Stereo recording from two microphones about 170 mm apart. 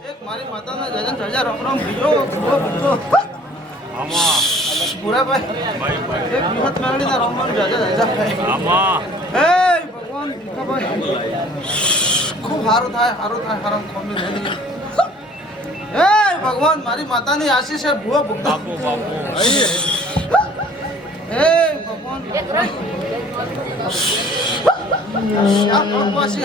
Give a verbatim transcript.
એક મારી માતાના જગન સજા રામ રામ બીજો બહુ બધો આમાં પૂરા ભાઈ ભાઈ ભાઈ એક વિમત મેળડીના રામ રામ જજા જજા આમાં એ ભગવાન ભીખા ભાઈ ખૂબ સારું થાય સારું થાય હારામ ખોમી રહી એ ભગવાન મારી માતાની આશીષ છે ભૂવા ભૂખતા બાપુ બાપુ એ ભગવાન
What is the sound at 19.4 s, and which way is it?
Speech, 25° left (ahead or behind).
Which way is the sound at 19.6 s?
5° left (ahead or behind).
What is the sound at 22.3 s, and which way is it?
Speech, 20° right (ahead or behind).